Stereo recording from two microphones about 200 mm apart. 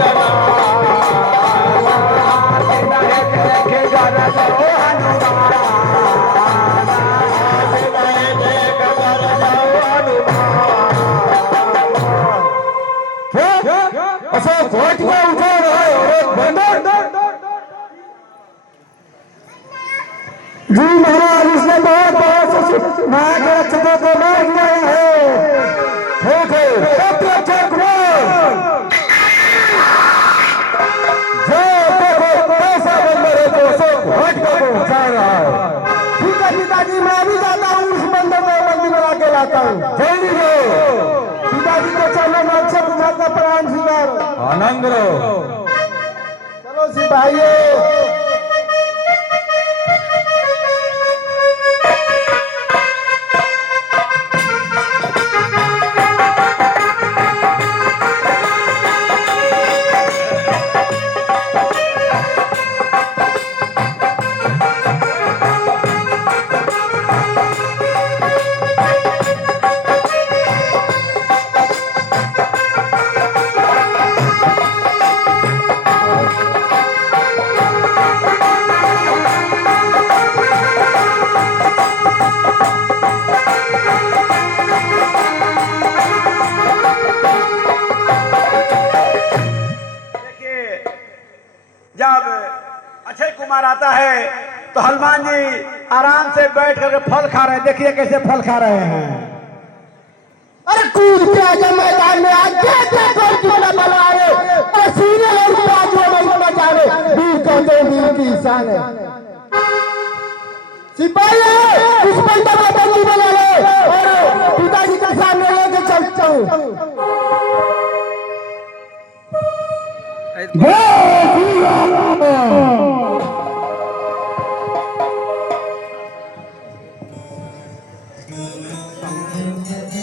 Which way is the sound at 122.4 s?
10° left (ahead or behind).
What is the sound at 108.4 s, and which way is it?
Music, 25° left (ahead or behind).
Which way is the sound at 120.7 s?
10° left (ahead or behind).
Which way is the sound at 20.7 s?
20° left (ahead or behind).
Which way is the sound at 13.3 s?
20° left (ahead or behind).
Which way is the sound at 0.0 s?
20° left (ahead or behind).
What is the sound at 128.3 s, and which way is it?
Music, 15° left (ahead or behind).